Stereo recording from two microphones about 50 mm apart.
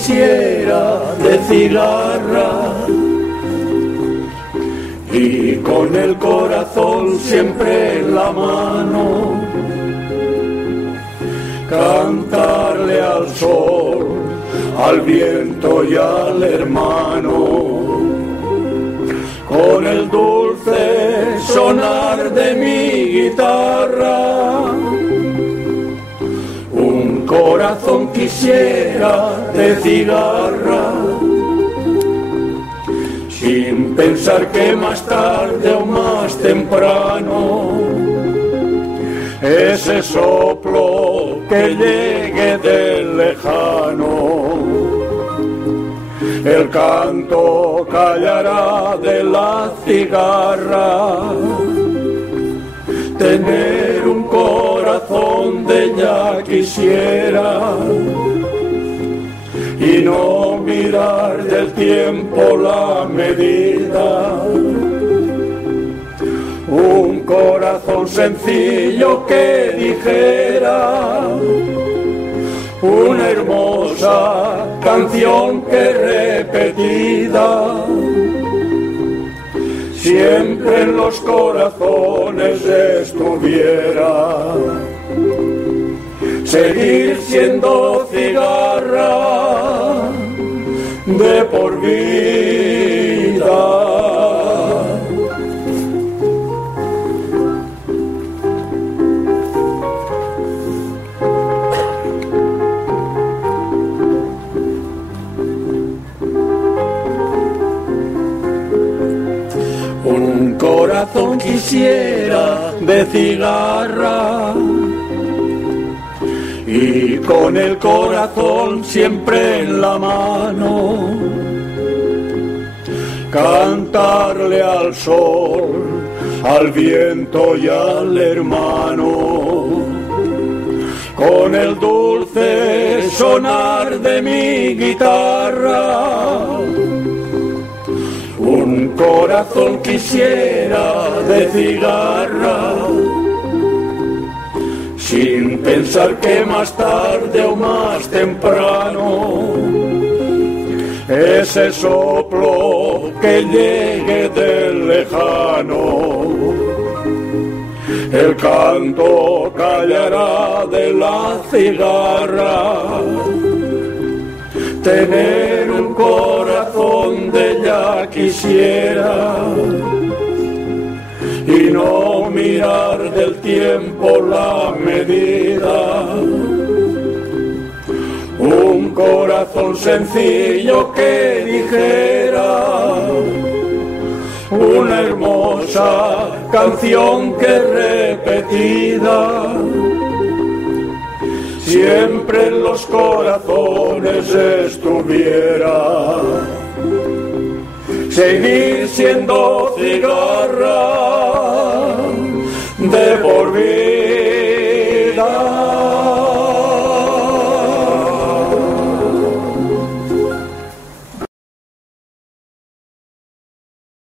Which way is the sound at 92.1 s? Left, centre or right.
Centre.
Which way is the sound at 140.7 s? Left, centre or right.
Centre.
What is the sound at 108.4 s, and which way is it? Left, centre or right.
Music, centre.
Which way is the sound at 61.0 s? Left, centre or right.
Centre.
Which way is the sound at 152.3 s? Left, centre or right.
Centre.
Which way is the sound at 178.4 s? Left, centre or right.
Centre.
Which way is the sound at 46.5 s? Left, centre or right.
Centre.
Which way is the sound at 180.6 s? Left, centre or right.
Centre.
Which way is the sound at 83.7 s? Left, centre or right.
Right.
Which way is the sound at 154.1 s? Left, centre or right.
Centre.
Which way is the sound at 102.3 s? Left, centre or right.
Centre.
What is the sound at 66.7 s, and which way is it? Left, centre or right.
Music, centre.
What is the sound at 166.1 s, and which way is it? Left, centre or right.
Music, centre.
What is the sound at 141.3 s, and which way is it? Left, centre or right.
Music, centre.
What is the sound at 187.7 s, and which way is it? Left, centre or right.
Mantra, right.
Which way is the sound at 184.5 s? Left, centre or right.
Centre.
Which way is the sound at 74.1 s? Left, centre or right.
Centre.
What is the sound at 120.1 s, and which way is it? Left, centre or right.
Mantra, right.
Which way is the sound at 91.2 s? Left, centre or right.
Centre.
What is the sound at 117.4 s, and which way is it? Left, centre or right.
Music, centre.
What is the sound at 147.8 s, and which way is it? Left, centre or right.
Mantra, centre.